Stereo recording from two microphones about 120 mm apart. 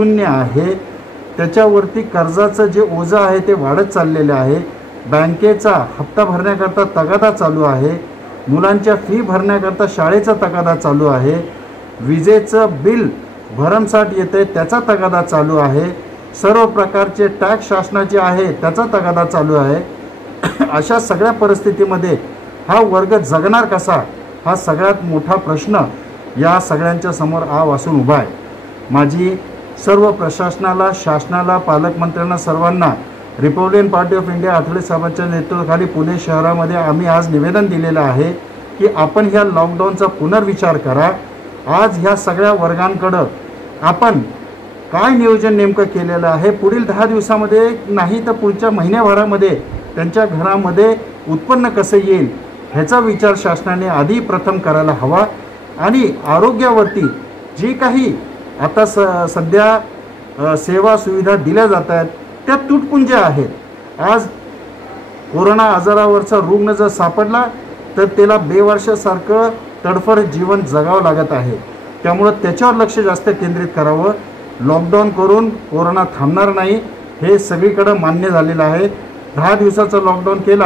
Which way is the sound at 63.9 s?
15° right (ahead or behind).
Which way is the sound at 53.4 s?
10° right (ahead or behind).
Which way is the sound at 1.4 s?
10° right (ahead or behind).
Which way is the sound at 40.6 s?
15° right (ahead or behind).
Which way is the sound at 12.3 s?
15° right (ahead or behind).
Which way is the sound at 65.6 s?
15° right (ahead or behind).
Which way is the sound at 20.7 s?
15° right (ahead or behind).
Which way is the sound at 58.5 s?
10° right (ahead or behind).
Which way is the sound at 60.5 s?
15° right (ahead or behind).